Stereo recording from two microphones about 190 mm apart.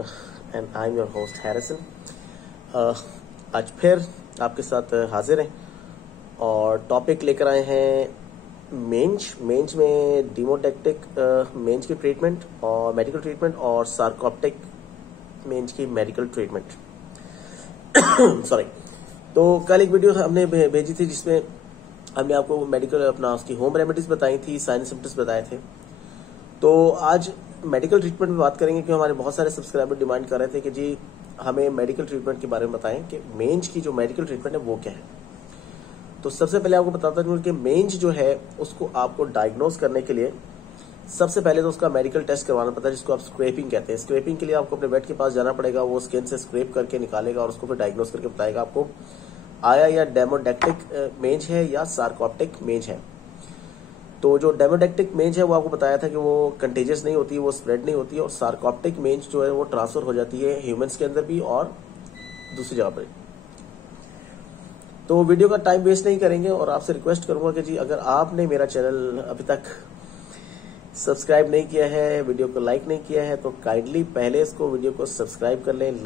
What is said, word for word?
And I am your host Harrison. आज फिर आपके साथ हाजिर हैं और टॉपिक लेकर आए हैं मेंज मेंज में डीमोडेक्टिक मेंज की ट्रीटमेंट और मेडिकल ट्रीटमेंट और सार्कोप्टिक मेंज की मेडिकल ट्रीटमेंट। सॉरी, तो कल एक वीडियो हमने भेजी थी जिसमें हमने आपको मेडिकल अपना उसकी होम रेमेडीज बताई थी, साइन सिम्टम्स बताए थे। तो आज मेडिकल ट्रीटमेंट में बात करेंगे कि हमारे बहुत सारे सब्सक्राइबर डिमांड कर रहे थे कि जी हमें मेडिकल ट्रीटमेंट के बारे में बताएं कि मेंज की जो मेडिकल ट्रीटमेंट है वो क्या है। तो सबसे पहले आपको बताता हूं कि मेंज जो है उसको आपको डायग्नोज करने के लिए सबसे पहले तो उसका मेडिकल टेस्ट करवाना पड़ता है, जिसको आप स्क्रैपिंग कहते हैं। स्क्रैपिंग के लिए आपको अपने वेट के पास जाना पड़ेगा, वो स्किन से स्क्रैप करके निकालेगा और उसको फिर डायग्नोज करके बताएगा आपको आया या डेमोडेक्टिक मेंज है या सार्कोप्टिक मेंज है। तो जो डेमोडेक्टिक मेंज है वो आपको बताया था कि वो कंटेजियस नहीं होती है, वो स्प्रेड नहीं होती है, और सार्कोप्टिक मेंज जो है वो ट्रांसफर हो जाती है ह्यूमंस के अंदर भी और दूसरी जगह पर। तो वीडियो का टाइम वेस्ट नहीं करेंगे और आपसे रिक्वेस्ट करूंगा कि जी अगर आपने मेरा चैनल अभी तक सब्सक्राइब नहीं किया है, वीडियो को लाइक नहीं किया है, तो काइंडली पहले इसको वीडियो को सब्सक्राइब कर लें।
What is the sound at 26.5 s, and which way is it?
A man's voice, 5° right (ahead or behind).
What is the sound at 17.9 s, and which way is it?
Speech, centre (ahead or behind).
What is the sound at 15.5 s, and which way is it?
Speech, 5° right (ahead or behind).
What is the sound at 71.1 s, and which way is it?
A man's voice, 5° right (ahead or behind).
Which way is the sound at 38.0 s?
5° right (ahead or behind).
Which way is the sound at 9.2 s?
5° right (ahead or behind).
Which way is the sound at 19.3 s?
10° right (ahead or behind).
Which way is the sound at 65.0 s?
10° right (ahead or behind).